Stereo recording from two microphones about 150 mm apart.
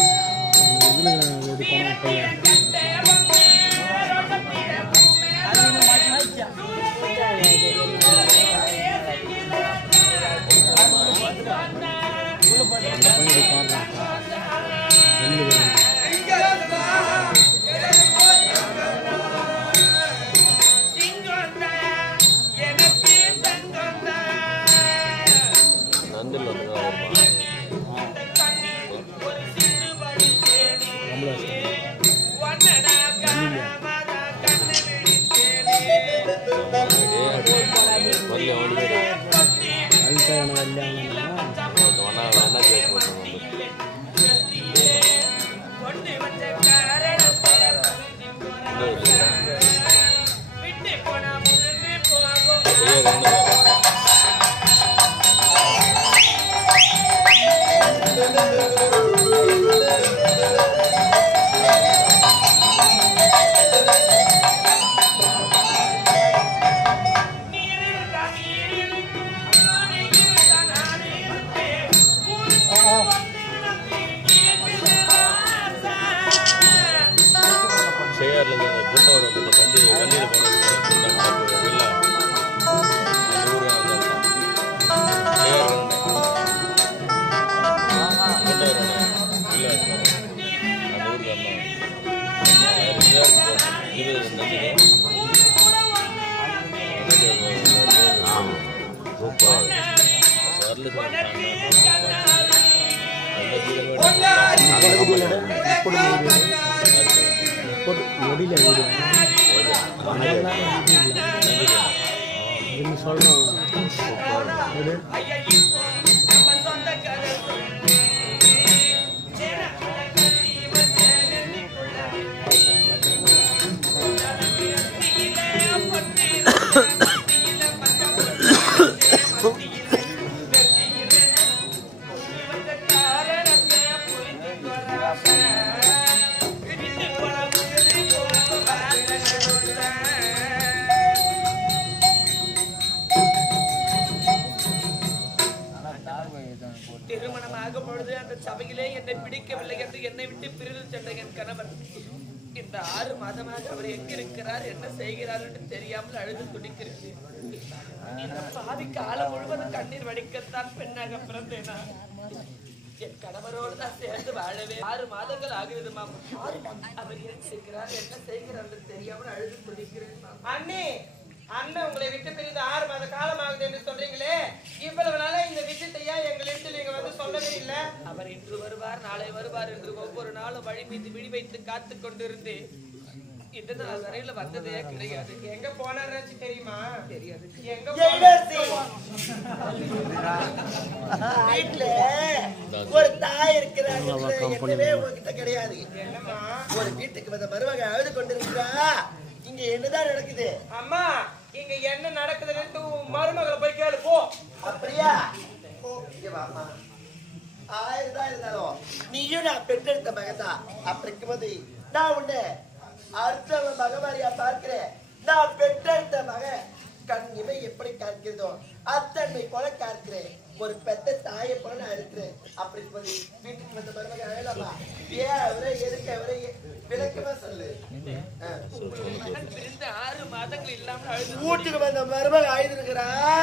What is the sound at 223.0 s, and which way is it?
Speech, 45° left (ahead or behind).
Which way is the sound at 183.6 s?
Centre (ahead or behind).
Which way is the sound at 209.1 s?
5° right (ahead or behind).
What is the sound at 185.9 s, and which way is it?
Speech, 10° right (ahead or behind).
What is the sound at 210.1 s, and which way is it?
A woman's voice, 5° right (ahead or behind).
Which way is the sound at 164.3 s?
Centre (ahead or behind).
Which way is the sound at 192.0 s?
10° right (ahead or behind).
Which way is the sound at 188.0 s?
10° right (ahead or behind).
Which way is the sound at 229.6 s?
5° left (ahead or behind).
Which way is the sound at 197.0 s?
5° right (ahead or behind).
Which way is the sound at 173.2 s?
5° right (ahead or behind).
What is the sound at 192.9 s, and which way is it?
A man's voice, 10° right (ahead or behind).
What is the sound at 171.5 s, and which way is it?
Speech, 5° right (ahead or behind).